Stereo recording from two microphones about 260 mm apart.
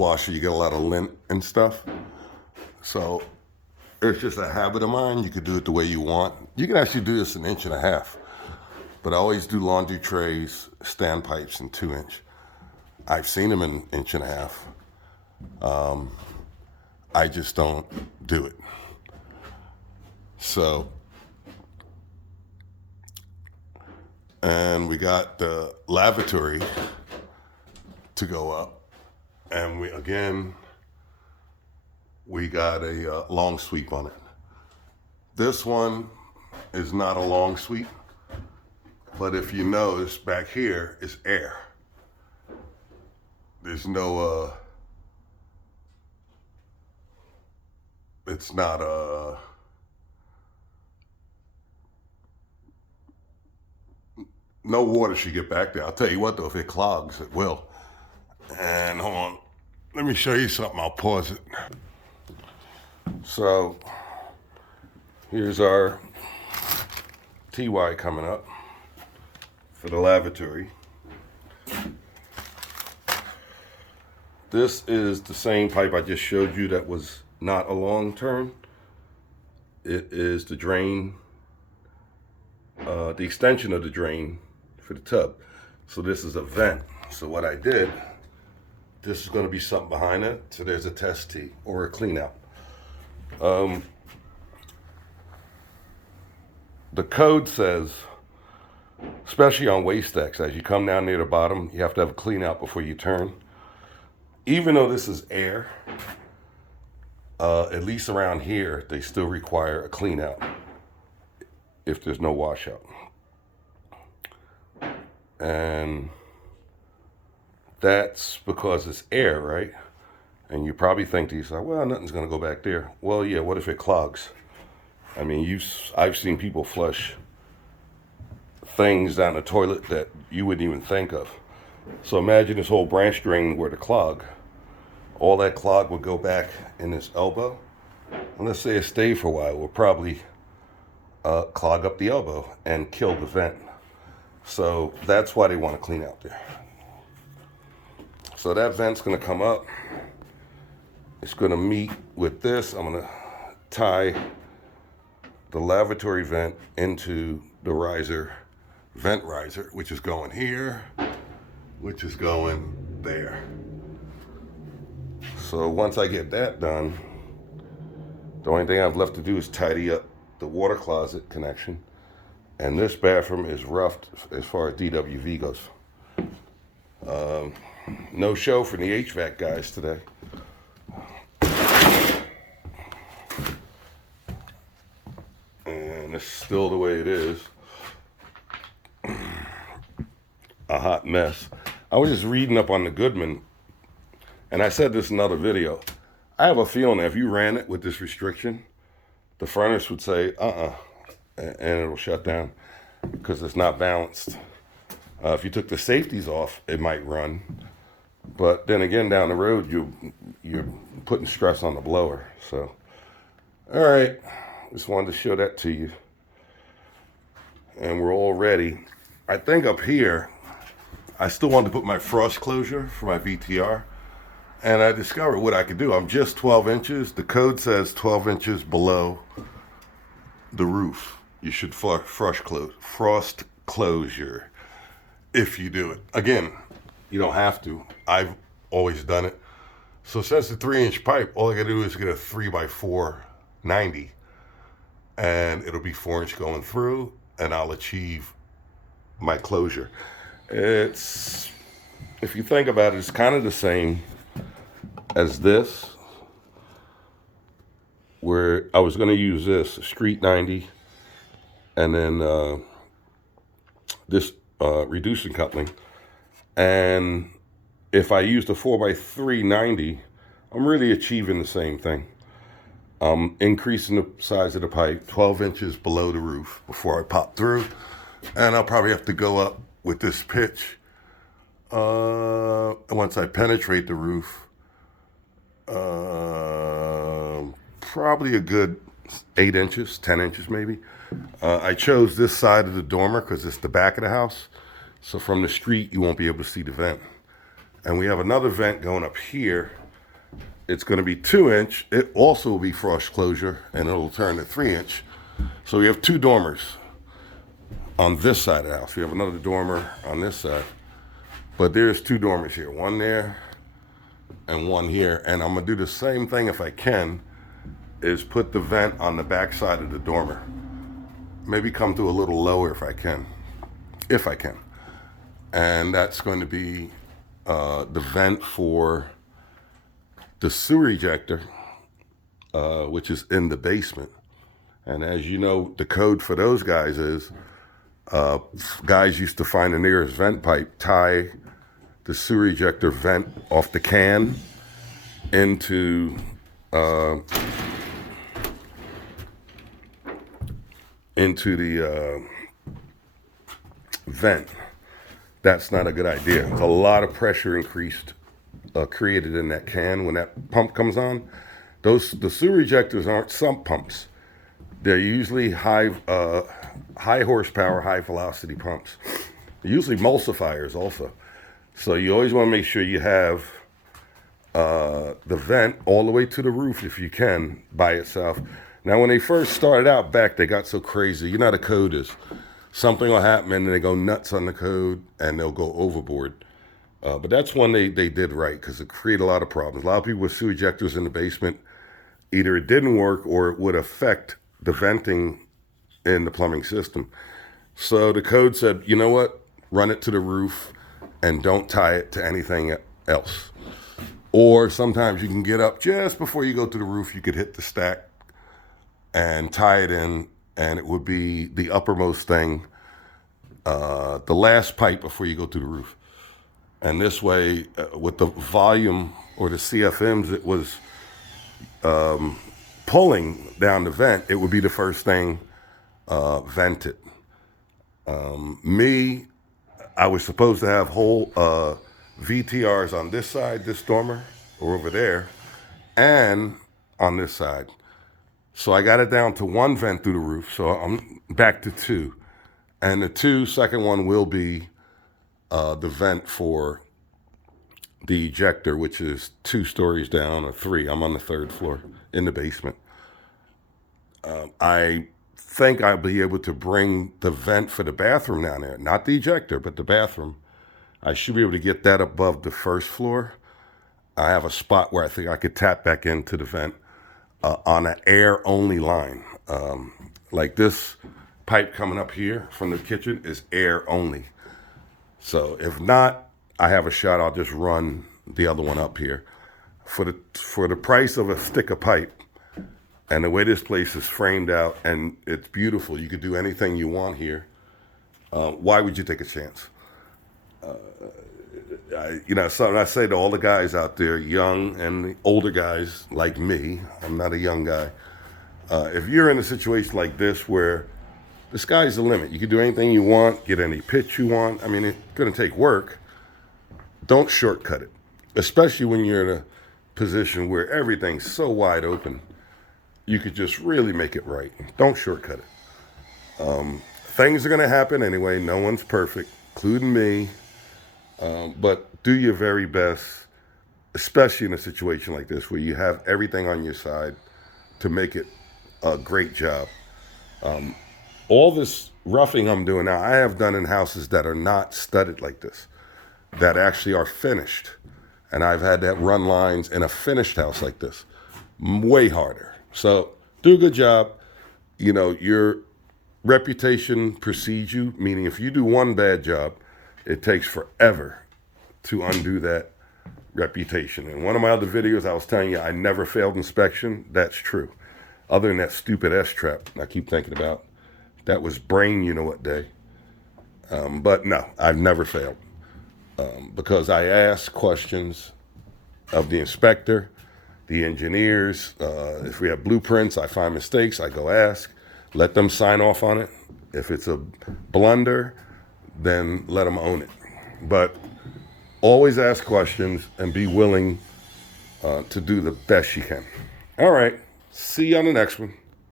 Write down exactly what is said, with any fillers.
washer, you get a lot of lint and stuff. So it's just a habit of mine. You could do it the way you want. You can actually do this an inch and a half, but I always do laundry trays, standpipes in two inch. I've seen them in inch and a half. Um, I just don't do it. So, and we got the lavatory to go up, and we again we got a uh, long sweep on it. This one is not a long sweep, but if you notice back here is air. There's no uh it's not a no water should get back there. I'll tell you what though, if it clogs, it will. And hold on, let me show you something. I'll pause it. So here's our T Y coming up for the lavatory. This is the same pipe I just showed you that was not a long turn. It is the drain, uh, the extension of the drain for the tub. So this is a vent. So what I did, this is going to be something behind it. So there's a test tee or a clean out. Um, the code says, especially on waste decks, as you come down near the bottom, you have to have a clean out before you turn. Even though this is air, uh, at least around here, they still require a clean out if there's no washout. And that's because it's air, right? And you probably think to yourself, well, nothing's gonna go back there. Well, yeah, what if it clogs? I mean, you've, I've seen people flush things down the toilet that you wouldn't even think of. So imagine this whole branch drain were to clog. All that clog would go back in this elbow. And let's say it stayed for a while, it would probably uh, clog up the elbow and kill the vent. So that's why they want to clean out there. So that vent's going to come up. It's going to meet with this. I'm going to tie the lavatory vent into the riser, vent riser, which is going here, which is going there. So once I get that done, the only thing I've left to do is tidy up the water closet connection. And this bathroom is roughed as far as D W V goes. Um, no show for the H V A C guys today. And it's still the way it is. A hot mess. I was just reading up on the Goodman, and I said this in another video. I have a feeling that if you ran it with this restriction, the furnace would say, uh-uh, and it'll shut down because it's not balanced. Uh, if you took the safeties off, it might run. But then again, down the road, you, you're putting stress on the blower. So, all right, just wanted to show that to you. And we're all ready. I think up here, I still wanted to put my frost closure for my V T R. And I discovered what I could do. I'm just twelve inches. The code says twelve inches below the roof. You should frost close, frost closure if you do it. Again, you don't have to. I've always done it. So since the three inch pipe, all I gotta do is get a three by four ninety and it'll be four inch going through and I'll achieve my closure. It's, if you think about it, it's kind of the same as this, where I was going to use this street ninety and then uh, this uh, reducing coupling. And if I used a four by three ninety, I'm really achieving the same thing. I'm increasing the size of the pipe twelve inches below the roof before I pop through. And I'll probably have to go up with this pitch uh, once I penetrate the roof. Uh, probably a good eight inches, ten inches maybe. Uh, I chose this side of the dormer because it's the back of the house. So from the street, you won't be able to see the vent. And we have another vent going up here. It's going to be two inch. It also will be frost closure, and it'll turn to three inch. So we have two dormers on this side of the house. We have another dormer on this side. But there's two dormers here, one there and one here. And I'm gonna do the same thing if I can, is put the vent on the back side of the dormer. Maybe come to a little lower if I can, if I can. And that's going to be uh, the vent for the sewer ejector, uh, which is in the basement. And as you know, the code for those guys is, uh, guys used to find the nearest vent pipe, tie the sewer ejector vent off the can into uh, into the uh, vent. That's not a good idea. There's a lot of pressure increased uh, created in that can when that pump comes on. Those the sewer ejectors aren't sump pumps. They're usually high uh, high horsepower, high velocity pumps. Usually emulsifiers also. So you always want to make sure you have uh, the vent all the way to the roof if you can by itself. Now, when they first started out back, they got so crazy. You know how the code is. Something will happen and they go nuts on the code and they'll go overboard. Uh, but that's one they, they did right, because it created a lot of problems. A lot of people with sewer ejectors in the basement, either it didn't work or it would affect the venting in the plumbing system. So the code said, you know what? Run it to the roof and don't tie it to anything else. Or sometimes you can get up just before you go to the roof, you could hit the stack and tie it in, and it would be the uppermost thing, uh, the last pipe before you go to the roof. And this way, uh, with the volume or the C F Ms it was um, pulling down the vent, it would be the first thing uh, vented. Um, me, I was supposed to have whole uh, V T Rs on this side, this dormer, or over there, and on this side. So I got it down to one vent through the roof, so I'm back to two. And the two, second one will be uh, the vent for the ejector, which is two stories down, or three. I'm on the third floor in the basement. Uh, I think I'll be able to bring the vent for the bathroom down there, not the ejector, but the bathroom. I should be able to get that above the first floor. I have a spot where I think I could tap back into the vent uh, on an air-only line. Um, like this pipe coming up here from the kitchen is air only. So if not, I have a shot, I'll just run the other one up here. For the, for the price of a stick of pipe, and the way this place is framed out, and it's beautiful, you could do anything you want here, uh, why would you take a chance? Uh, I, you know, something I say to all the guys out there, young and the older guys like me, I'm not a young guy, uh, if you're in a situation like this where the sky's the limit, you can do anything you want, get any pitch you want, I mean, it's gonna take work, don't shortcut it, especially when you're in a position where everything's so wide open. You could just really make it right. Don't shortcut it. Um, things are gonna happen anyway, no one's perfect, including me. Um, but do your very best, especially in a situation like this where you have everything on your side to make it a great job. Um, all this roughing I'm doing now, I have done in houses that are not studded like this, that actually are finished. And I've had that run lines in a finished house like this, way harder. So do a good job. You know, your reputation precedes you, meaning if you do one bad job, it takes forever to undo that reputation. In one of my other videos, I was telling you I never failed inspection. That's true. Other than that stupid S-trap I keep thinking about. That was brain you know what day. Um, but no, I've never failed. Um, because I ask questions of the inspector, the engineers. Uh, if we have blueprints, I find mistakes, I go ask. Let them sign off on it. If it's a blunder, then let them own it. But always ask questions and be willing uh, to do the best you can. All right, see you on the next one.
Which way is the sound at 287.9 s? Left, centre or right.
Centre.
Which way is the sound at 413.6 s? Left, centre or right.
Centre.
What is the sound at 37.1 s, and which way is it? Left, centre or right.
Speech, centre.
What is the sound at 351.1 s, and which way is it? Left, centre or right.
Speech, centre.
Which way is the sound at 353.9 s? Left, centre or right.
Centre.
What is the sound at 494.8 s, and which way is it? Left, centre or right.
Speech, centre.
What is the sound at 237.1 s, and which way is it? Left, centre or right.
Speech, centre.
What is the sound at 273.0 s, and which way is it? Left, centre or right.
Speech, centre.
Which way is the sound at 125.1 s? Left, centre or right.
Centre.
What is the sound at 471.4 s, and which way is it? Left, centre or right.
Speech, centre.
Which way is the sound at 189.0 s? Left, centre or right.
Centre.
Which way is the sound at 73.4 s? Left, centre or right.
Centre.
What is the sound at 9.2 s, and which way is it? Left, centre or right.
Speech, centre.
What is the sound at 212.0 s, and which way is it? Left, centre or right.
Speech, centre.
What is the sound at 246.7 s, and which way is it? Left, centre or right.
Speech, centre.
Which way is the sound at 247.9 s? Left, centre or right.
Centre.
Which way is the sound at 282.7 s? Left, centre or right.
Centre.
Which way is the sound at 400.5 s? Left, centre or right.
Centre.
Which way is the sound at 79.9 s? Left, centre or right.
Centre.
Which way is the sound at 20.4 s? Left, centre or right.
Left.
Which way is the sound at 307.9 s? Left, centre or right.
Left.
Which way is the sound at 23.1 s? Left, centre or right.
Centre.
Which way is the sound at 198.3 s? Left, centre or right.
Centre.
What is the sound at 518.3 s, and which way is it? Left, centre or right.
Speech, centre.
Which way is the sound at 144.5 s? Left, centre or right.
Centre.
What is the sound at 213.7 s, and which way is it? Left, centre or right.
Speech, centre.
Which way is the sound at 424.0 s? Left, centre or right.
Centre.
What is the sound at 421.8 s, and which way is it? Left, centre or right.
Speech, centre.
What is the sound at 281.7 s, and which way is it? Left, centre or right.
Speech, centre.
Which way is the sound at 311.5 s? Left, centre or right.
Centre.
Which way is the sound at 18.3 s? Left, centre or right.
Centre.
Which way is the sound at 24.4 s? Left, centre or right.
Centre.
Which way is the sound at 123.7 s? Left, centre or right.
Right.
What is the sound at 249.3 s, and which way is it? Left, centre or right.
Speech, centre.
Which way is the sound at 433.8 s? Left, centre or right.
Centre.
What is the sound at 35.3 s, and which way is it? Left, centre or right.
Speech, centre.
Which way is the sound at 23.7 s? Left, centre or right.
Centre.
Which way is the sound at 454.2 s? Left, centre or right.
Centre.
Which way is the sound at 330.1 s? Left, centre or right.
Centre.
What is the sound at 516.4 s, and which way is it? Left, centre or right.
Speech, centre.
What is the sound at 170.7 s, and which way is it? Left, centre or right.
Speech, centre.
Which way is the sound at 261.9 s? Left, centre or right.
Centre.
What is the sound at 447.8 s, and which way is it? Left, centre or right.
Speech, centre.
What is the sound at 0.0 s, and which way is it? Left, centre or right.
Speech, centre.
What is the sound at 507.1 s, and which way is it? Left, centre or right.
Speech, centre.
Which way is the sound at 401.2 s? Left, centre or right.
Centre.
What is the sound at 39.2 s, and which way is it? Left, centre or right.
Speech, centre.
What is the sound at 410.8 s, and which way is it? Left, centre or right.
Speech, centre.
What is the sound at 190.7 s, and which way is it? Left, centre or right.
Speech, centre.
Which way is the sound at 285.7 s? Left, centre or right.
Centre.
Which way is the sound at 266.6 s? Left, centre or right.
Centre.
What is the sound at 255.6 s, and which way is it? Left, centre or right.
Speech, left.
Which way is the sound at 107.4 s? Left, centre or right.
Centre.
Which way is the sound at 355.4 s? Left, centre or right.
Centre.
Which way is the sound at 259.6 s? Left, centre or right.
Left.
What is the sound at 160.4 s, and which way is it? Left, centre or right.
Speech, centre.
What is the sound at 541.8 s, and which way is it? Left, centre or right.
Speech, centre.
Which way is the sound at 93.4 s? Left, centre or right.
Centre.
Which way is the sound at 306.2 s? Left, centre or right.
Centre.